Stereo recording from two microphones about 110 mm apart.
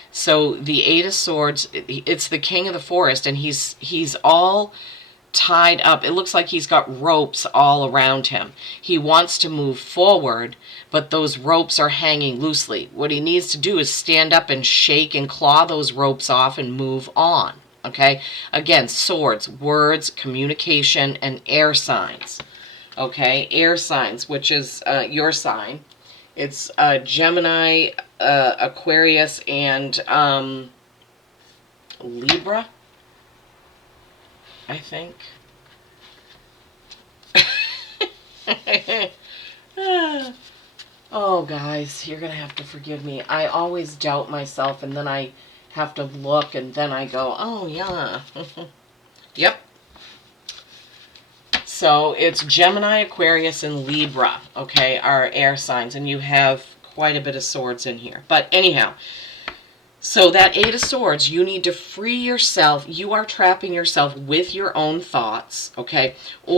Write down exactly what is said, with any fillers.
So the Eight of Swords, it's the King of the Forest, and he's he's all tied up. It looks like he's got ropes all around him. He wants to move forward, but those ropes are hanging loosely. What he needs to do is stand up and shake and claw those ropes off and move on. Okay? Again, swords, words, communication, and air signs. Okay? Air signs, which is uh, your sign. It's uh, Gemini, uh, Aquarius, and um, Libra, I think. Oh, guys, you're going to have to forgive me. I always doubt myself, and then I have to look, and then I go, oh, yeah. Yep. So it's Gemini, Aquarius, and Libra, okay, are air signs, and you have quite a bit of swords in here. But anyhow, so that Eight of Swords, you need to free yourself. You are trapping yourself with your own thoughts, okay? Or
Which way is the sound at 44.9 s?
20° left (ahead or behind).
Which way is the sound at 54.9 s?
45° left (ahead or behind).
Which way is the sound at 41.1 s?
20° left (ahead or behind).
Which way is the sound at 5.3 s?
45° left (ahead or behind).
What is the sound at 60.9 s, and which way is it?
Speech, 50° left (ahead or behind).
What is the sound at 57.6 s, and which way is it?
Speech, 55° left (ahead or behind).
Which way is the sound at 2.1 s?
45° left (ahead or behind).